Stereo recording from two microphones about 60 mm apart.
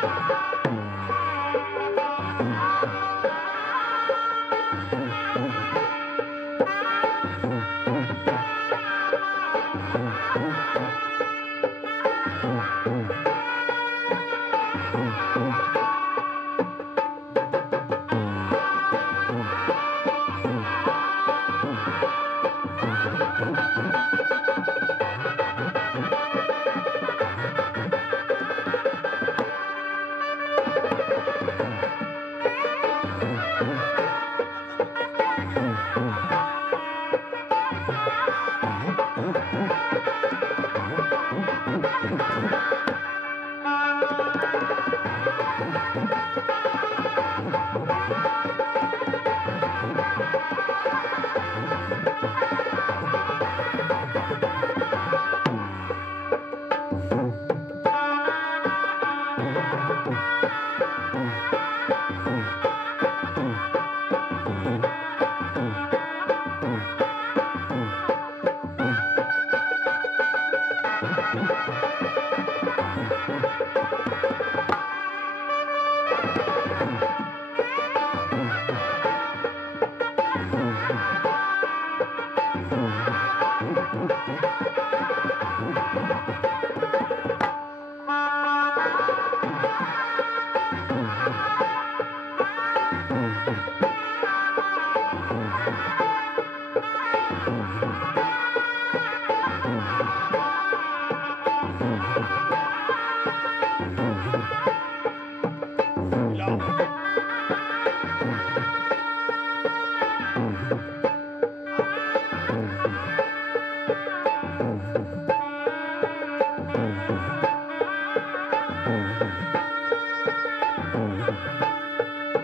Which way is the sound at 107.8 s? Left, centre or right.
Left.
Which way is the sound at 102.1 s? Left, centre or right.
Left.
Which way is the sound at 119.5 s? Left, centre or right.
Left.